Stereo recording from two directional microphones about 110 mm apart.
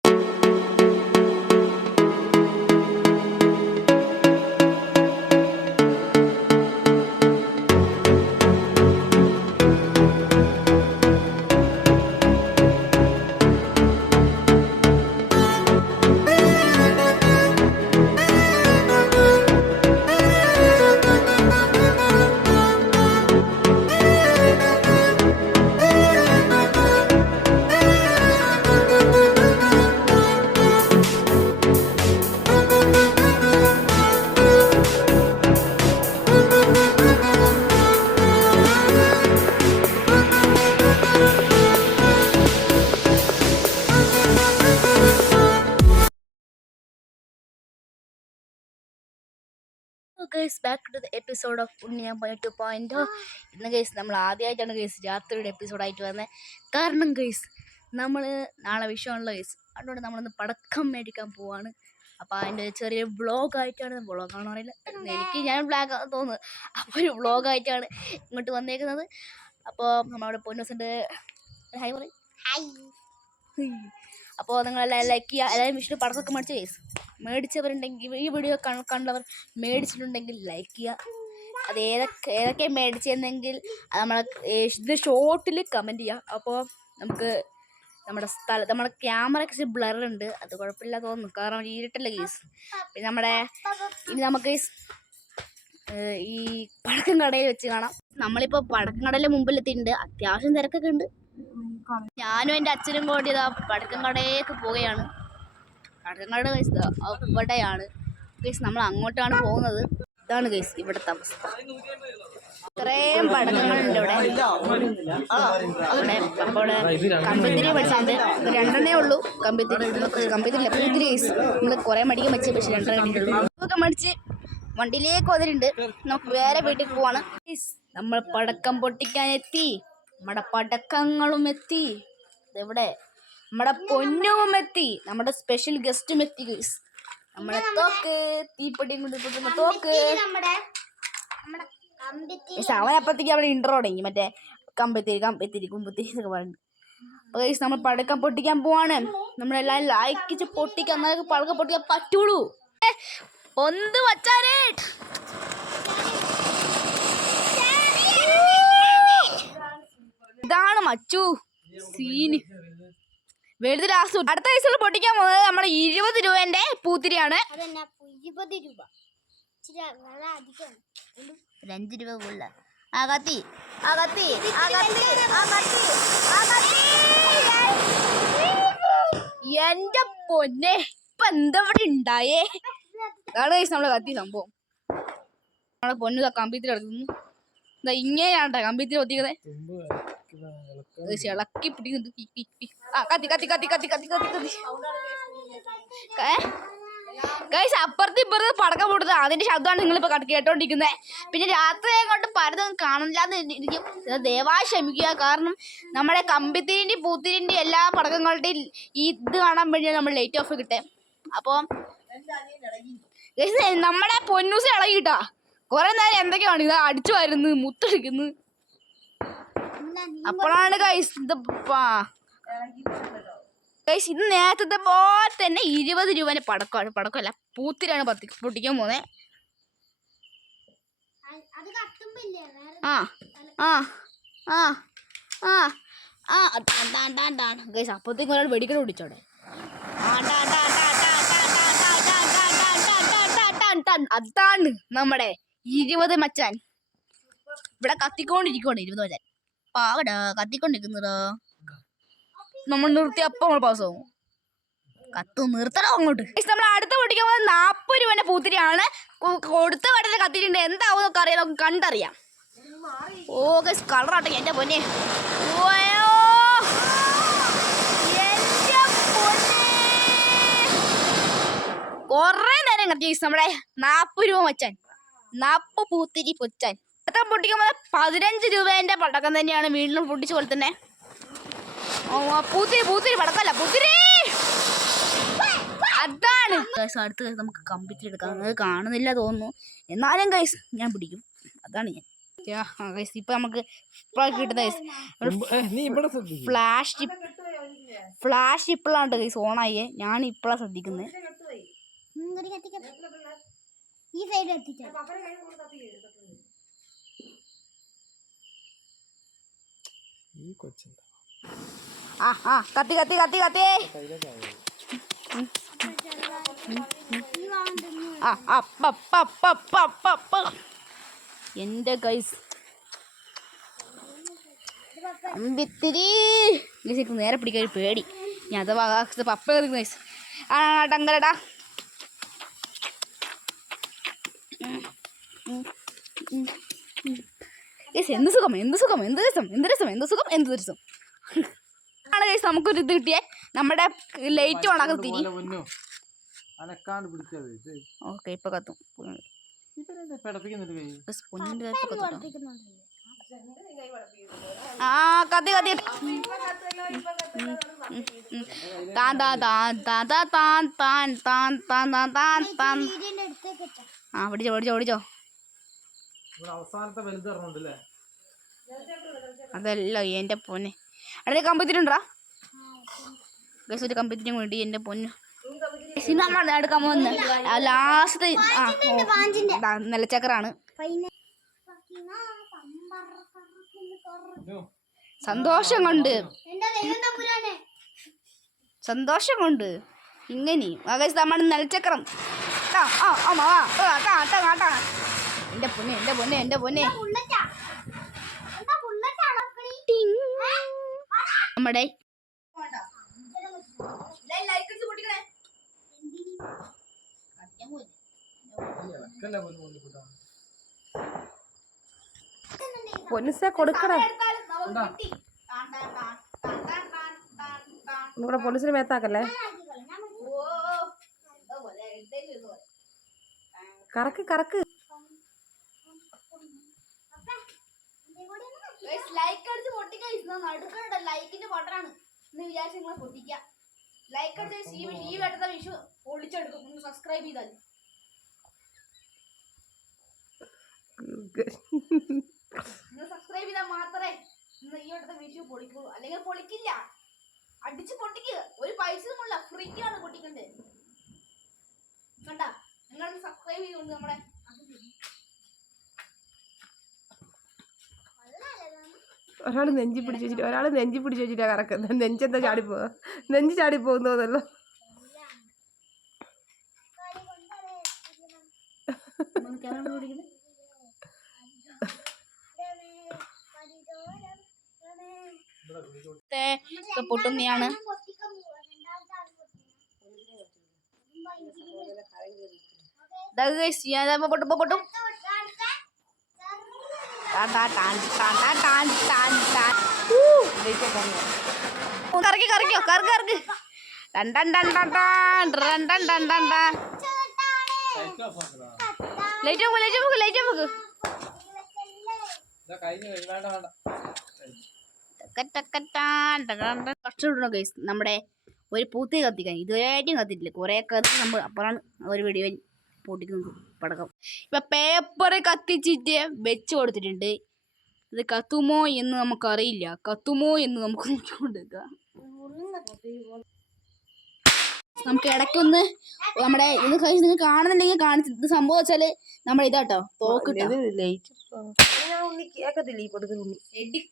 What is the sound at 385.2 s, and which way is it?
A woman's voice, centre (ahead or behind).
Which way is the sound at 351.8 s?
40° left (ahead or behind).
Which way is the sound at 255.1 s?
Centre (ahead or behind).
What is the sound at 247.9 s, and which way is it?
Speech, 5° right (ahead or behind).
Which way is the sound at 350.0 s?
10° left (ahead or behind).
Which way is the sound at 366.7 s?
35° left (ahead or behind).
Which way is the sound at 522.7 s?
15° left (ahead or behind).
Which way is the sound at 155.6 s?
30° right (ahead or behind).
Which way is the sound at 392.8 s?
15° left (ahead or behind).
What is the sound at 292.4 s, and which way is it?
Speech, 5° right (ahead or behind).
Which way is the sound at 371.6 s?
15° left (ahead or behind).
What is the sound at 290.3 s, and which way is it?
A woman's voice, 10° left (ahead or behind).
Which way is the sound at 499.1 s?
5° left (ahead or behind).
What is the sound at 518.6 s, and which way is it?
A woman's voice, 5° left (ahead or behind).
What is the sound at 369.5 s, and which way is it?
Speech, 10° left (ahead or behind).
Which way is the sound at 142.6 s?
20° left (ahead or behind).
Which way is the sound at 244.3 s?
20° left (ahead or behind).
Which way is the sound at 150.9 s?
30° left (ahead or behind).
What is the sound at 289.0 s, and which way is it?
A woman's voice, 20° left (ahead or behind).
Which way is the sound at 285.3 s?
10° left (ahead or behind).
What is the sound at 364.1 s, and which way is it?
Speech, 15° left (ahead or behind).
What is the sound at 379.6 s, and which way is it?
A woman's voice, centre (ahead or behind).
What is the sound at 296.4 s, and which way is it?
Speech, centre (ahead or behind).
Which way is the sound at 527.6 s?
25° left (ahead or behind).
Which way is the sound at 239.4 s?
15° right (ahead or behind).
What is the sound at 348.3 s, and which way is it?
Speech, 10° right (ahead or behind).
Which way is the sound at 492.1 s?
Centre (ahead or behind).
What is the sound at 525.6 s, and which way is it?
A child's voice, 45° left (ahead or behind).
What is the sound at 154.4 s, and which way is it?
A woman's voice, 25° left (ahead or behind).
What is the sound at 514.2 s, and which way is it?
A woman's voice, 10° right (ahead or behind).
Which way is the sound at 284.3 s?
30° right (ahead or behind).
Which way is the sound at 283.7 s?
10° left (ahead or behind).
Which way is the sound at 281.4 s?
15° left (ahead or behind).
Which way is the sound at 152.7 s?
Centre (ahead or behind).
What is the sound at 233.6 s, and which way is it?
A child's voice, 20° left (ahead or behind).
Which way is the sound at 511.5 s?
20° right (ahead or behind).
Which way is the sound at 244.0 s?
35° left (ahead or behind).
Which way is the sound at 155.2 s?
25° right (ahead or behind).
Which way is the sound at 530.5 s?
Centre (ahead or behind).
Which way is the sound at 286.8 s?
20° right (ahead or behind).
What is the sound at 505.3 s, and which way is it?
Speech, centre (ahead or behind).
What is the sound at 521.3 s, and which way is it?
Speech, 20° right (ahead or behind).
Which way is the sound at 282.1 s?
15° right (ahead or behind).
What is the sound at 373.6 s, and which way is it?
A woman's voice, 5° left (ahead or behind).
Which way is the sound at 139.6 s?
30° left (ahead or behind).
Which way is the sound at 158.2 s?
90° left.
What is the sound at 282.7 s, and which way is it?
A woman's voice, 5° left (ahead or behind).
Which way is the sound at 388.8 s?
Centre (ahead or behind).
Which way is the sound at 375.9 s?
15° right (ahead or behind).